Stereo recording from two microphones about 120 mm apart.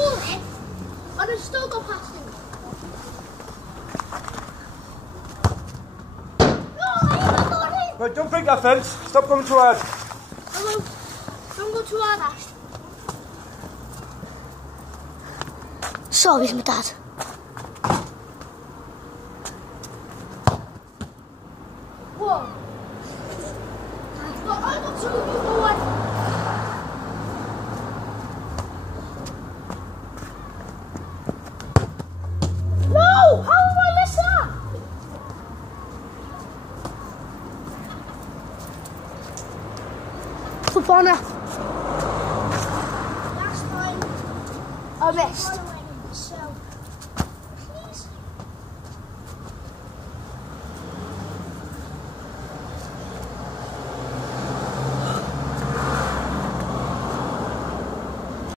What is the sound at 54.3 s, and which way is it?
Vehicle, 20° right (ahead or behind).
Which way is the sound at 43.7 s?
35° right (ahead or behind).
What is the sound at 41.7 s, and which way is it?
Vehicle, 10° right (ahead or behind).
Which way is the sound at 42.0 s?
20° right (ahead or behind).